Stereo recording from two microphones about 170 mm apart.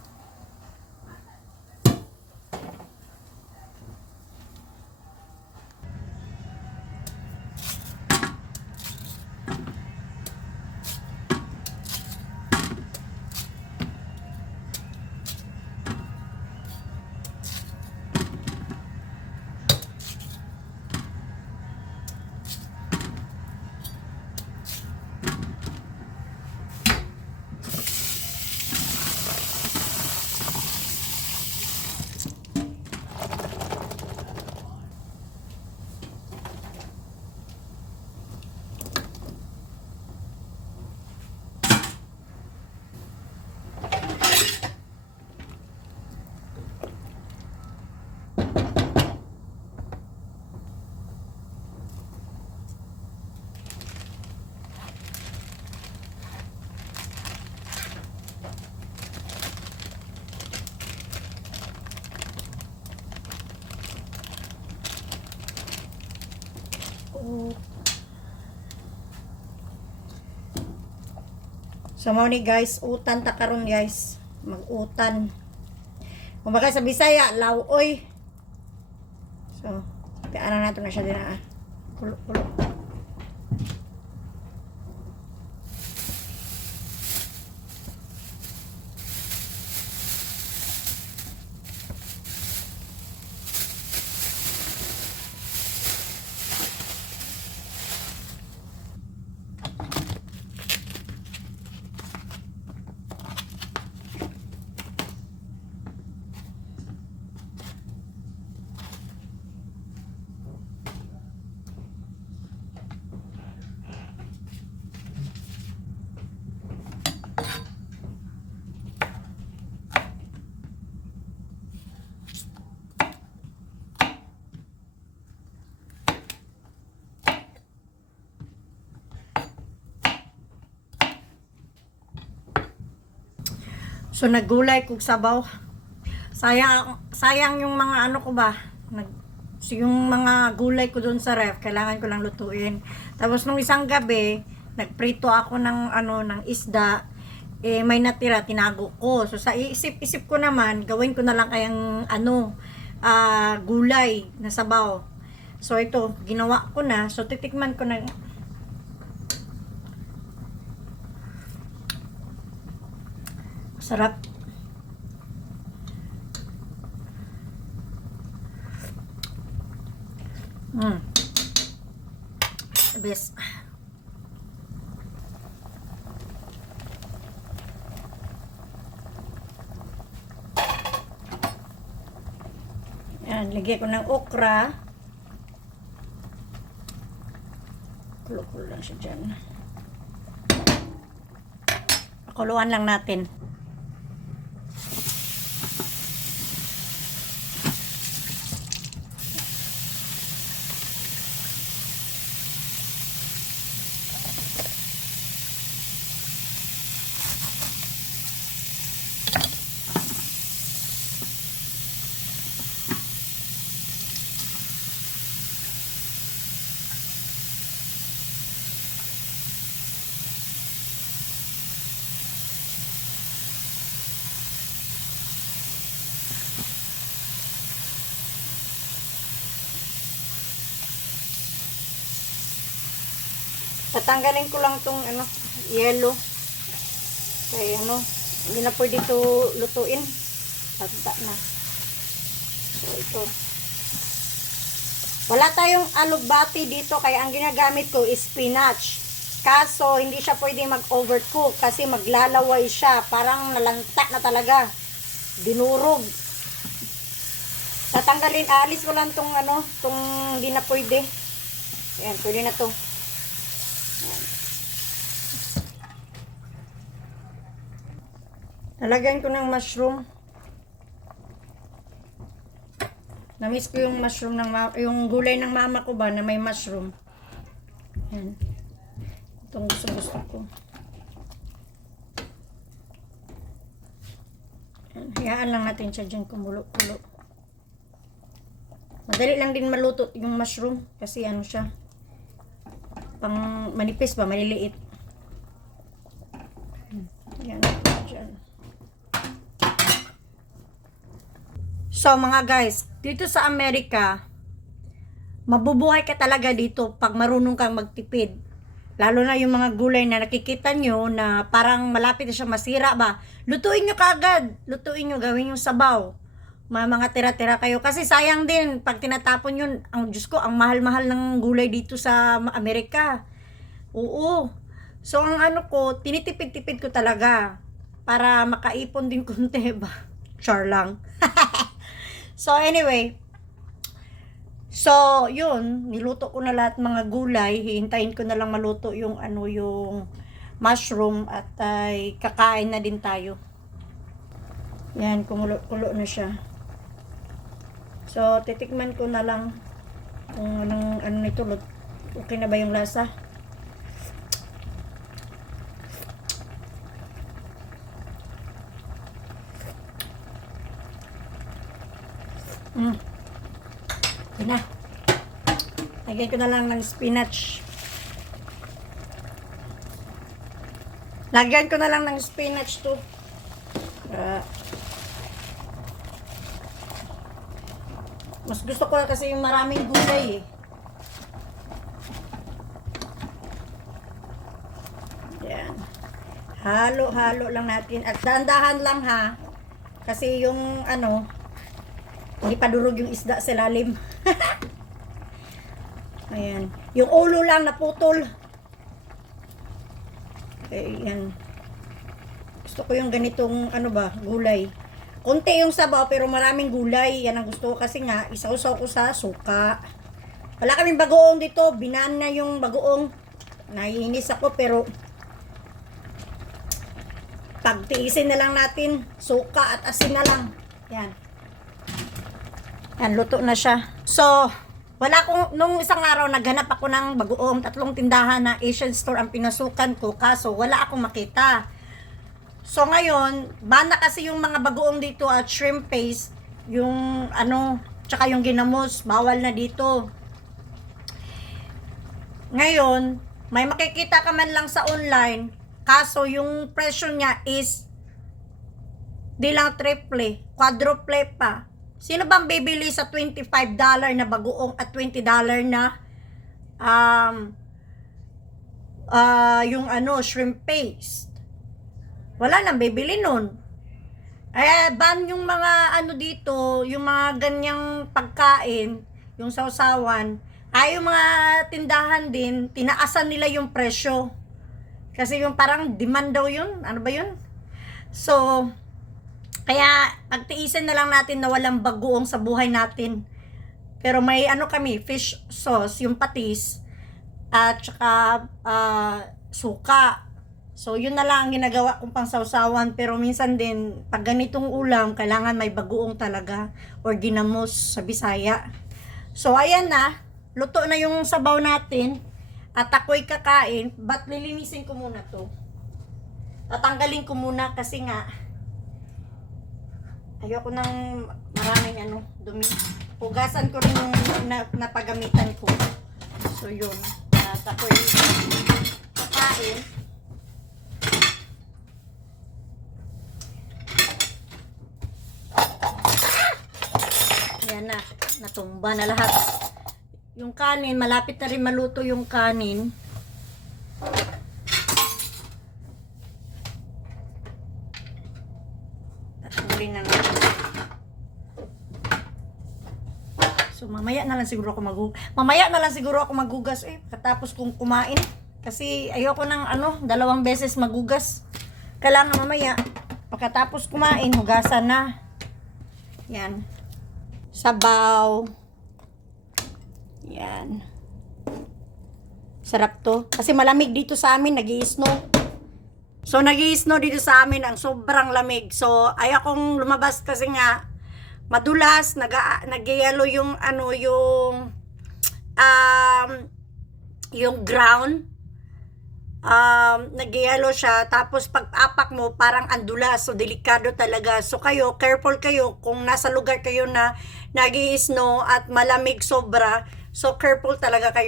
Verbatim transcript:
So mao ni guys, utan ta karon guys, mag-utan. Kumbaga sa Bisaya, lawoy. So, pianan nato na siya din ah. Kulo-kulo. So naggulay kog sabaw. Sayang sayang yung mga ano ko ba. Nag yung mga gulay ko doon sa ref, kailangan ko lang lutuin. Tapos nung isang gabi, nagprito ako ng ano ng isda. Eh may natira, tinago ko. So sa isip-isip ko naman, gawin ko na lang kayang ano, uh, gulay na sabaw. So, ito, ginawa ko na. So, titikman ko na. Sarap. Mm. The best. Yan, lagyan ko ng okra. Kulo-kulo lang siya dyan. Pakuluan lang natin. Tatanggalin ko lang tong ano, yellow. Kaya ano, hindi na pwede ito lutuin. Tata na. So, ito. Wala tayong alugbati dito, kaya ang ginagamit ko is spinach. Kaso, hindi siya pwede mag-overcook kasi maglalaway siya. Parang nalanta na talaga. Dinurog. Tatanggalin, aalis ko lang tong ano, tong hindi na pwede. Ayan, pwede na to. Nalagyan ko ng mushroom. Namiss ko yung mushroom ng yung gulay ng mama ko ba na may mushroom. Yan. Itong gusto gusto ko. Yan. Hayaan lang natin siya dyan kumulo-kulo. Madali lang din maluto yung mushroom kasi ano siya, pang manipis ba, maliliit. Yan. Dyan. So mga guys, dito sa Amerika, mabubuhay ka talaga dito pag marunong kang magtipid. Lalo na yung mga gulay na nakikita nyo na parang malapit na siya masira ba. Lutuin nyo kaagad. Lutuin nyo, gawin yung sabaw. Mga mga tira-tira kayo. Kasi sayang din, pag tinatapon yun, ang Diyos ko, ang mahal-mahal ng gulay dito sa Amerika. Oo. So ang ano ko, tinitipid-tipid ko talaga. Para makaipon din konti ba. Char lang. So anyway, so yun, niluto ko na lahat mga gulay. Hihintayin ko na lang maluto yung ano yung mushroom at ay uh, kakain na din tayo. Yan, kumulo-kulo na siya. So titikman ko na lang kung anong ano nito, okay na ba yung lasa. Mm. Ito na. Lagyan ko na lang ng spinach. Lagyan ko na lang ng spinach to. Uh, mas gusto ko kasi yung maraming gulay eh. Yan. Halo-halo lang natin. At dahan-dahan lang ha. Kasi yung ano, hindi pa durog yung isda sa lalim. Ayan. Yung ulo lang naputol. Okay, yan. Gusto ko yung ganitong, ano ba, gulay. Konti yung sabaw, pero maraming gulay. Yan ang gusto ko kasi nga, isausaw ko sa suka. Wala kaming bagoong dito. Binaan na yung bagoong. Naiinis ako, pero pagtiisin na lang natin. Suka at asin na lang. Yan. Yan, luto na siya. So, wala akong, nung isang araw, naghanap ako ng bagoong, tatlong tindahan na Asian store ang pinasukan ko, kaso wala akong makita. So, ngayon, banda kasi yung mga bagoong dito at shrimp paste, yung ano, tsaka yung ginamos, bawal na dito. Ngayon, may makikita ka man lang sa online, kaso yung presyo niya is, di lang triple, quadruple pa. Sino bang bibili sa twenty-five dollars na bagoong at twenty dollars na um, uh, yung ano, shrimp paste? Wala nang bibili nun. Eh, ban yung mga ano dito, yung mga ganyang pagkain, yung sausawan, ay yung mga tindahan din, tinaasan nila yung presyo. Kasi yung parang demand daw yun. Ano ba yun? So, kaya pagtiisin na lang natin na walang bagoong sa buhay natin. Pero may ano kami, fish sauce, yung patis, at saka uh, suka. So yun na lang ang ginagawa kong pangsawsawan. Pero minsan din, pag ganitong ulam, kailangan may bagoong talaga. Or ginamos sa Bisaya. So ayan na, luto na yung sabaw natin. At ako'y kakain. But lilinisin ko muna to. Tatanggalin ko muna kasi nga, ayoko ng maraming ano, dumi. Hugasan ko rin yung na, napagamitan ko. So yun. At ako'y kakain. Yan na. Natumba na lahat. Yung kanin, malapit na rin maluto yung kanin. Na so mamaya na lang siguro ako maghugas. Mamaya na lang siguro ako maghugas eh katapos kong kumain kasi ayoko ng ano, dalawang beses maghugas. Kailangan mamaya pagkatapos kumain hugasan na. Yan. Sabaw. Yan. Sarap to kasi malamig dito sa amin, nag-i-snow. So, nag-i-snow dito sa amin, ang sobrang lamig. So, ayokong lumabas kasi nga, madulas, nag-yellow yung, ano, yung, um, yung ground. Um, nag-yellow siya, tapos pag-apak mo, parang andulas. So, delikado talaga. So, kayo, careful kayo kung nasa lugar kayo na nag-i-snow at malamig sobra. So, careful talaga kayo.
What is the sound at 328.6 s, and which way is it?
A woman's voice, 5° left (ahead or behind).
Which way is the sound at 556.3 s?
5° left (ahead or behind).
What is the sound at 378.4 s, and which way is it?
A woman's voice, 45° left (ahead or behind).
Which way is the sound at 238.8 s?
40° left (ahead or behind).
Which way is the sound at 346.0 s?
45° left (ahead or behind).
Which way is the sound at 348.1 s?
45° left (ahead or behind).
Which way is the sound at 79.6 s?
45° left (ahead or behind).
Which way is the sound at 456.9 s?
5° left (ahead or behind).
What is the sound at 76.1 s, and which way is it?
A woman's voice, 45° left (ahead or behind).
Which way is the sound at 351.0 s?
45° left (ahead or behind).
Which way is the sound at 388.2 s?
45° left (ahead or behind).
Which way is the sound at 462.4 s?
Centre (ahead or behind).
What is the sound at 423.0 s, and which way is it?
A woman's voice, 15° left (ahead or behind).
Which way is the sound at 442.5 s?
Centre (ahead or behind).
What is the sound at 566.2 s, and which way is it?
A woman's voice, 5° left (ahead or behind).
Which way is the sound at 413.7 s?
45° left (ahead or behind).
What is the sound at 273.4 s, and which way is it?
Speech, 55° left (ahead or behind).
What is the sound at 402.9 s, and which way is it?
A woman's voice, 40° left (ahead or behind).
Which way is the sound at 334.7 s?
5° left (ahead or behind).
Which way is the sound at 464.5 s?
Centre (ahead or behind).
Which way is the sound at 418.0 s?
45° left (ahead or behind).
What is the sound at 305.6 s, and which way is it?
A woman's voice, 5° left (ahead or behind).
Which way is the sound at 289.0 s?
55° left (ahead or behind).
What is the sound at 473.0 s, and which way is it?
A woman's voice, centre (ahead or behind).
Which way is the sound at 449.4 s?
Centre (ahead or behind).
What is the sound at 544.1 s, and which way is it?
A woman's voice, 5° right (ahead or behind).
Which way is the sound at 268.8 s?
20° left (ahead or behind).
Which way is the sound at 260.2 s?
40° left (ahead or behind).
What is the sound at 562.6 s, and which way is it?
A woman's voice, 30° right (ahead or behind).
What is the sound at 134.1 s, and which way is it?
A woman's voice, 10° left (ahead or behind).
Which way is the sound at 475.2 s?
Centre (ahead or behind).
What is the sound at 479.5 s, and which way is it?
A woman's voice, centre (ahead or behind).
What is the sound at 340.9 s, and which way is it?
A woman's voice, centre (ahead or behind).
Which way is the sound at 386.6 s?
50° left (ahead or behind).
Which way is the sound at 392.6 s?
40° left (ahead or behind).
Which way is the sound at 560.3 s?
30° right (ahead or behind).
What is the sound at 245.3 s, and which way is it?
Speech, 40° left (ahead or behind).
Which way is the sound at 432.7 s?
Centre (ahead or behind).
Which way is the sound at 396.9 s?
40° left (ahead or behind).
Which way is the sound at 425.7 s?
10° left (ahead or behind).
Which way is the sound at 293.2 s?
55° left (ahead or behind).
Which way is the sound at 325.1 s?
5° left (ahead or behind).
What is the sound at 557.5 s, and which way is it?
A woman's voice, 30° right (ahead or behind).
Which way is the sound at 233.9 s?
40° left (ahead or behind).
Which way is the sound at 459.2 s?
Centre (ahead or behind).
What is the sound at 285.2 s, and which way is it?
A woman's voice, 55° left (ahead or behind).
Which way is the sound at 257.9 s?
40° left (ahead or behind).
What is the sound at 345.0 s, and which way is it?
Speech, 25° left (ahead or behind).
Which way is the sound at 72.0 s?
50° left (ahead or behind).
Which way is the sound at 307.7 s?
Centre (ahead or behind).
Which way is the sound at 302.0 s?
10° left (ahead or behind).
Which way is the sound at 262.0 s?
40° left (ahead or behind).